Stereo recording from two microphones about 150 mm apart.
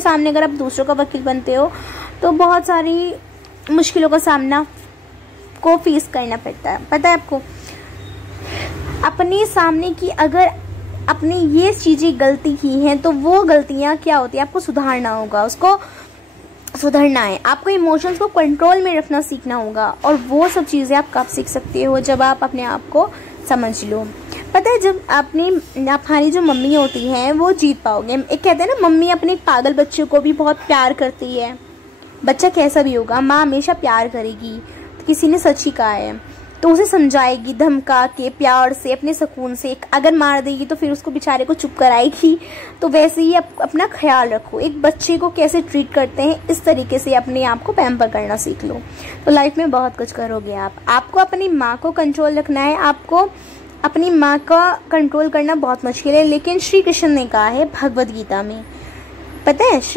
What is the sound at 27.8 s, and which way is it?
A woman's voice, 25° left (ahead or behind).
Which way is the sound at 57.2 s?
25° left (ahead or behind).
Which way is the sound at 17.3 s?
25° left (ahead or behind).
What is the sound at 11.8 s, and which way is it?
A woman's voice, 5° left (ahead or behind).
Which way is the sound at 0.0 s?
10° left (ahead or behind).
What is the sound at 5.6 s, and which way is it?
A woman's voice, 10° left (ahead or behind).